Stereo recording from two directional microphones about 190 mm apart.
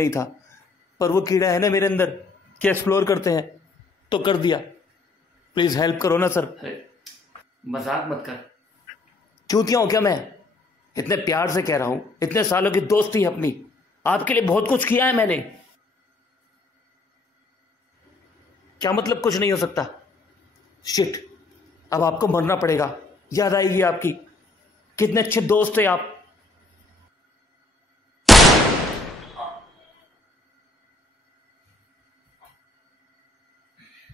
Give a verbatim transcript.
नहीं था, पर वो कीड़ा है ना मेरे अंदर कि एक्सप्लोर करते हैं, तो कर दिया। प्लीज हेल्प करो ना सर। मजाक मत कर, चूतिया हूं क्या मैं? इतने प्यार से कह रहा हूं, इतने सालों की दोस्ती है अपनी, आपके लिए बहुत कुछ किया है मैंने। क्या मतलब कुछ नहीं हो सकता? शिट, अब आपको मरना पड़ेगा। याद आएगी आपकी, कितने अच्छे दोस्त थे आप।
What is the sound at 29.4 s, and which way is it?
Basketball bounce, centre (ahead or behind).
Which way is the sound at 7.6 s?
Centre (ahead or behind).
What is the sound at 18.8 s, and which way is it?
A man's voice, 20° left (ahead or behind).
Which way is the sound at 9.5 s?
20° left (ahead or behind).